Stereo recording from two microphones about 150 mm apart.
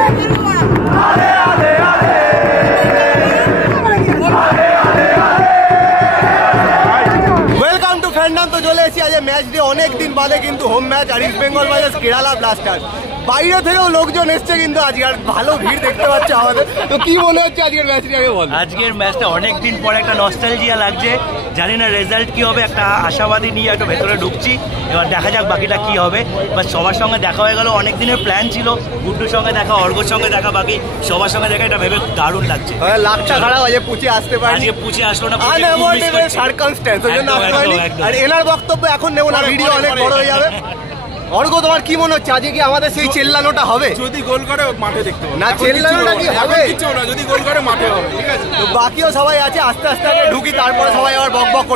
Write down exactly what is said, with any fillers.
তো চলে এসেছি আজ ম্যাচ দিয়ে অনেক দিন বাদে কিন্তু হোম ম্যাচ আর east Bengal versus Kerala blaster. বাইরে থেকেও লোকজন এসছে কিন্তু আজকে আর ভালো ভিড় দেখতে পাচ্ছে আমাদের। তো কি মনে হচ্ছে আজকের ম্যাচ নিয়ে আগে বল। আজকের ম্যাচটা অনেক দিন পর একটা নস্টালজিয়া লাগছে, জানি না রেজাল্ট কি হবে, একটা আশাবাদী নিয়ে একটা ভেতরে ঢুকছি, এবার দেখা যাক বাকিটা কি হবে। বা সবার সঙ্গে দেখা হয়ে গেল, অনেক দিনের প্ল্যান ছিল, গুড্ডুর সঙ্গে দেখা, অর্ঘর সঙ্গে দেখা, বাকি সবার সঙ্গে দেখা, এটা ভেবে দারুণ লাগছে। লাখটা খারাপ আজকে পুচে আসতে পারে, আজকে পুচে আসলো না, সার্কামস্ট্যান্স ওই জন্য আসতে পারেনি। আর এনার বক্তব্য এখন নেব না, ভিডিও অনেক বড় হয়ে যাবে। অর্ঘ তোমার কি মনে হচ্ছে আজকে কি আমাদের সেই চেল্লানোটা হবে? যদি গোল করে মাঠে দেখতে হবে না, চেল্লানোটা কি হবে? যদি গোল করে মাঠে হবে, ঠিক আছে। তো বাকিও সবাই আছে, আস্তে আস্তে ঢুকি, তারপরে সবাই আবার বক বক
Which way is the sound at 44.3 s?
15° left (ahead or behind).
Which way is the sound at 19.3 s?
20° left (ahead or behind).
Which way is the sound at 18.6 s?
30° left (ahead or behind).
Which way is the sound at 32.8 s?
15° right (ahead or behind).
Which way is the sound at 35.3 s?
15° right (ahead or behind).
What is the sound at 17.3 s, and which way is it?
A man's voice, 30° right (ahead or behind).